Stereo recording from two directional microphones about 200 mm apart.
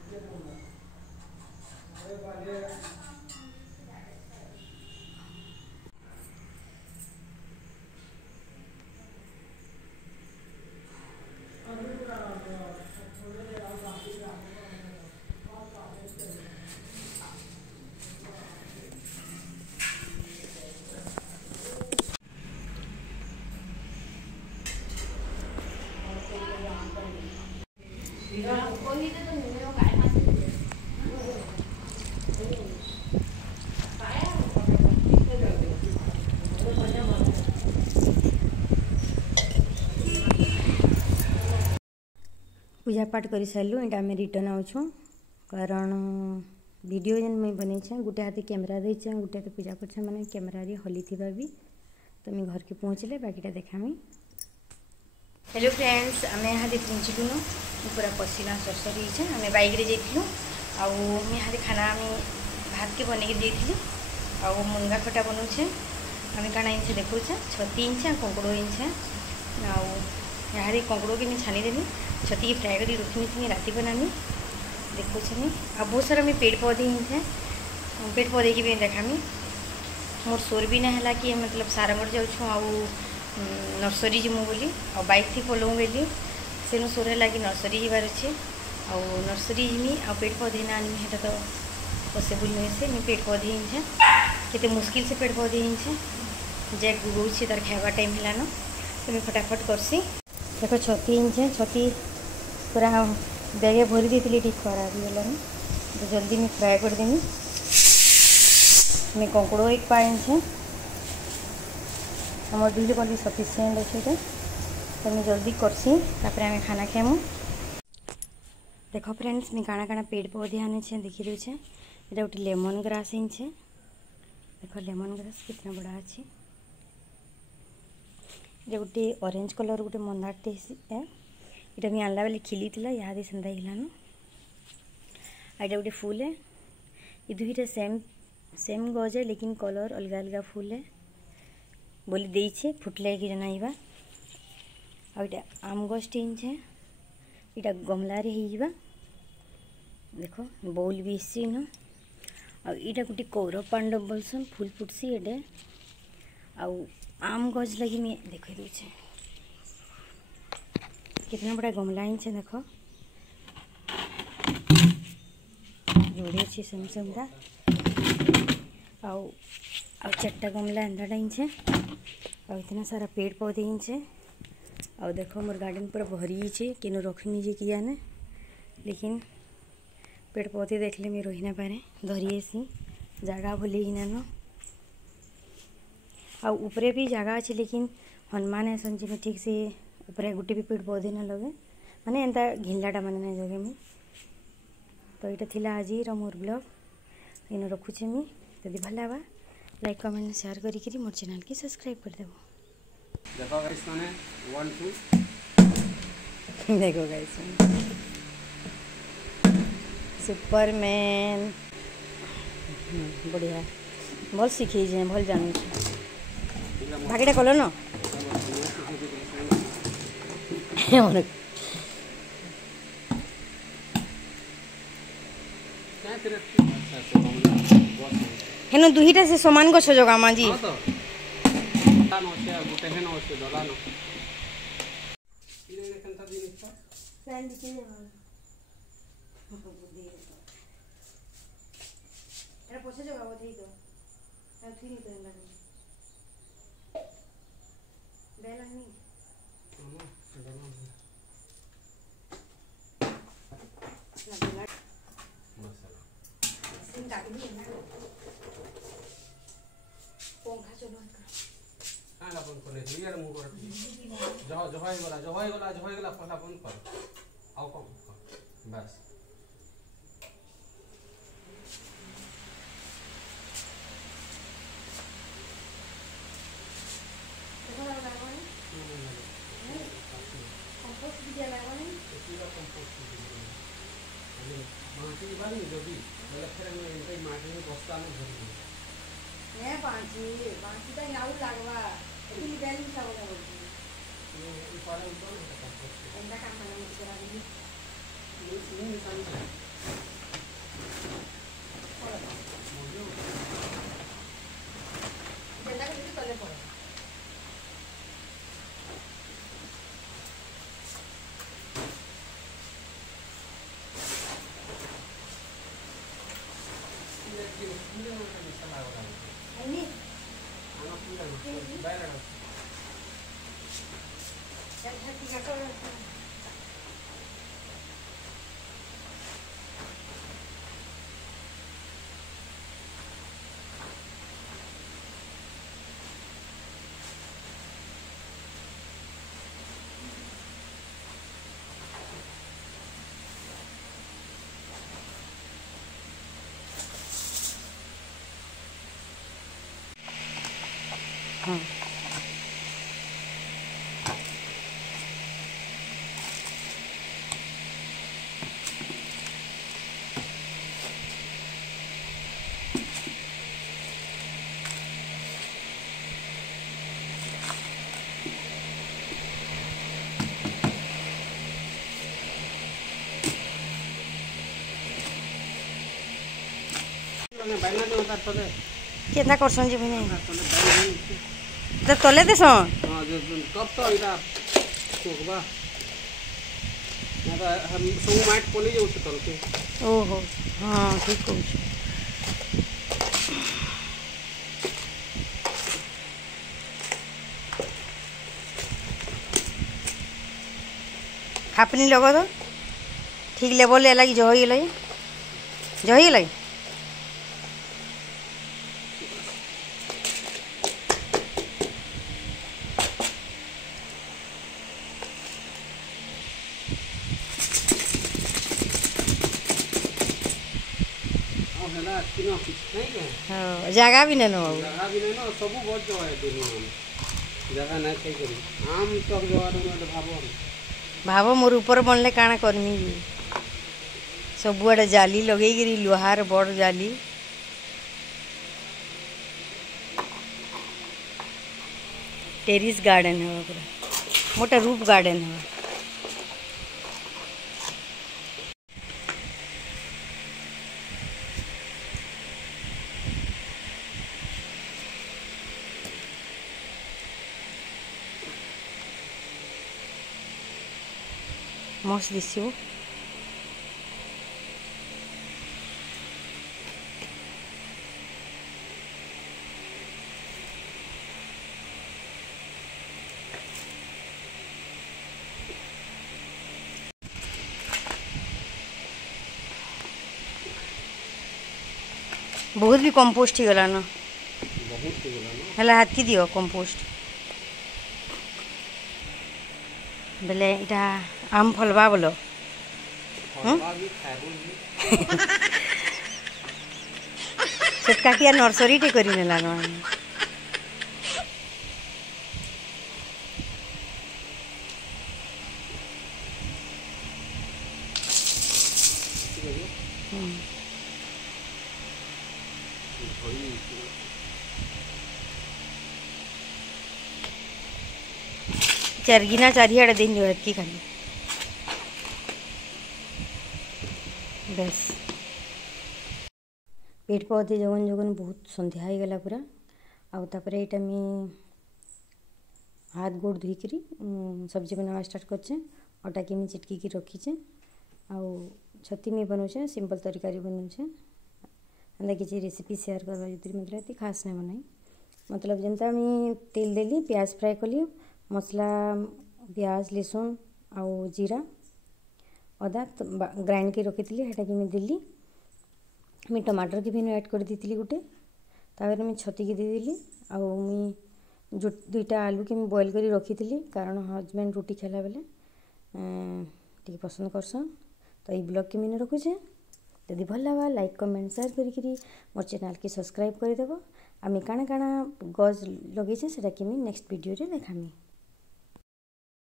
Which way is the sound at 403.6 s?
Centre (ahead or behind).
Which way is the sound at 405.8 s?
Centre (ahead or behind).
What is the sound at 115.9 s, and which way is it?
Speech, 10° right (ahead or behind).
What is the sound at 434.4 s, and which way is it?
Speech, centre (ahead or behind).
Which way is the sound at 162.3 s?
10° right (ahead or behind).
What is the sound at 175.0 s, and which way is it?
Speech, 5° right (ahead or behind).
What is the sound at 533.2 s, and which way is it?
A woman's voice, centre (ahead or behind).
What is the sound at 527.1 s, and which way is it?
A woman's voice, centre (ahead or behind).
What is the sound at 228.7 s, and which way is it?
Speech, centre (ahead or behind).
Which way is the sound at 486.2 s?
5° left (ahead or behind).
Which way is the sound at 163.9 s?
5° right (ahead or behind).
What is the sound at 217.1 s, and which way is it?
Speech, 5° left (ahead or behind).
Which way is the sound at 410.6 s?
15° right (ahead or behind).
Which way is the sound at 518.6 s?
5° left (ahead or behind).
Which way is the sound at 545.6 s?
15° right (ahead or behind).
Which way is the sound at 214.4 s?
5° left (ahead or behind).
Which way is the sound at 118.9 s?
10° right (ahead or behind).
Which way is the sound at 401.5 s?
Centre (ahead or behind).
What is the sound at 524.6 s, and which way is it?
Speech, 5° right (ahead or behind).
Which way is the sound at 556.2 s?
Centre (ahead or behind).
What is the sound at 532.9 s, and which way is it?
A woman's voice, centre (ahead or behind).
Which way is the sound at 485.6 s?
5° right (ahead or behind).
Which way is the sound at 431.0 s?
Centre (ahead or behind).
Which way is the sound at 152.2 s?
5° right (ahead or behind).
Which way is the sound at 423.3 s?
10° left (ahead or behind).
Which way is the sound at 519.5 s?
10° right (ahead or behind).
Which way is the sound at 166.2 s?
10° right (ahead or behind).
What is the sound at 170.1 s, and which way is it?
Speech, 10° right (ahead or behind).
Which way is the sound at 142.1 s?
10° right (ahead or behind).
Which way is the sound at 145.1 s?
Centre (ahead or behind).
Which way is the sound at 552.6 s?
5° right (ahead or behind).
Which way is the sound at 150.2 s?
Centre (ahead or behind).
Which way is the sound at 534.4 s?
Centre (ahead or behind).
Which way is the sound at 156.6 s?
5° right (ahead or behind).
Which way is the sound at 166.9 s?
30° right (ahead or behind).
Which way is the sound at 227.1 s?
10° right (ahead or behind).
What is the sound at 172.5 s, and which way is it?
Speech, 10° right (ahead or behind).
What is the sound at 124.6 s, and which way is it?
Speech, 5° right (ahead or behind).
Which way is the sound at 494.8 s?
Centre (ahead or behind).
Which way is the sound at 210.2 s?
5° left (ahead or behind).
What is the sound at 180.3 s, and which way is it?
Speech, centre (ahead or behind).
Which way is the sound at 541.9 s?
Centre (ahead or behind).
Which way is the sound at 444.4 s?
Centre (ahead or behind).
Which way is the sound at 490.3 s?
Centre (ahead or behind).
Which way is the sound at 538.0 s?
5° right (ahead or behind).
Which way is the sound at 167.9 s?
5° right (ahead or behind).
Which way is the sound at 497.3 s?
Centre (ahead or behind).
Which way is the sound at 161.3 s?
Centre (ahead or behind).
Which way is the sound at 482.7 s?
5° right (ahead or behind).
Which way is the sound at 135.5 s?
5° right (ahead or behind).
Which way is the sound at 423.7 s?
Centre (ahead or behind).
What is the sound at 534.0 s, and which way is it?
Speech, 10° right (ahead or behind).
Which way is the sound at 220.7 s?
5° left (ahead or behind).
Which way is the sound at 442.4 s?
5° left (ahead or behind).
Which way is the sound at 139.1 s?
10° right (ahead or behind).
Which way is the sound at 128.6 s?
Centre (ahead or behind).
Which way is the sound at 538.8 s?
Centre (ahead or behind).